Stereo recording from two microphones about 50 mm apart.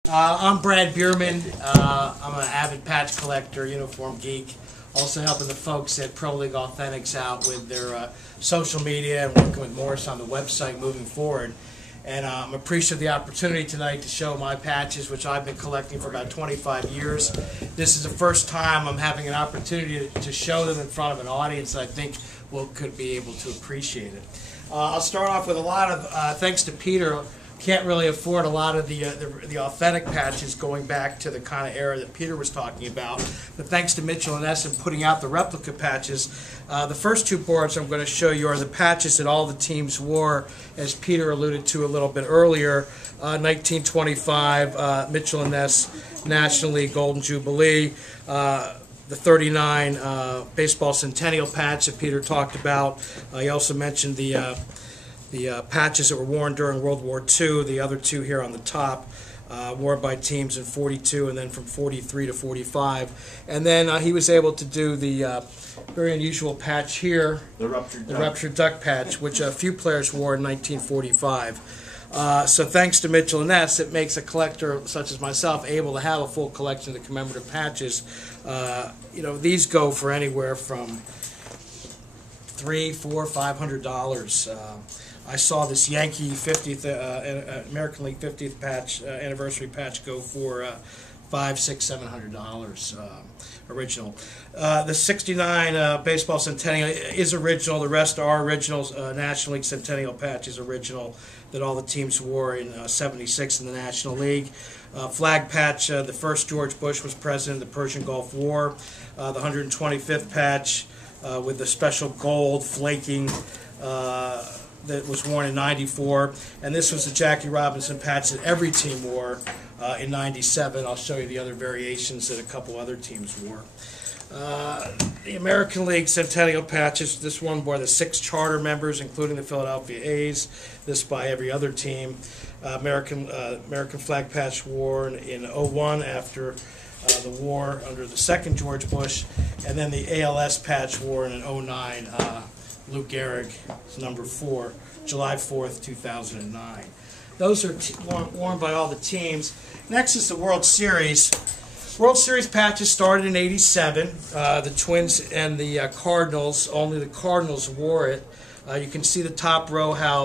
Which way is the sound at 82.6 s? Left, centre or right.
Centre.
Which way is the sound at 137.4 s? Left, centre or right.
Centre.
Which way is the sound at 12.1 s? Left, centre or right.
Centre.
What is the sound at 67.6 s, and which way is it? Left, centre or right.
Speech, left.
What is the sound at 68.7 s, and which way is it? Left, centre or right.
Speech, centre.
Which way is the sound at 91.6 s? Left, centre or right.
Centre.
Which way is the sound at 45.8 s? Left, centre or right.
Centre.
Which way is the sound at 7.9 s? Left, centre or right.
Centre.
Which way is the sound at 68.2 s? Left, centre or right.
Centre.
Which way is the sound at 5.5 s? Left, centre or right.
Centre.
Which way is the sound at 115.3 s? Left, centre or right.
Centre.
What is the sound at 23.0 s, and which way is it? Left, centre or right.
Speech, centre.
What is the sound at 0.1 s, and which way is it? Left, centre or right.
Speech, centre.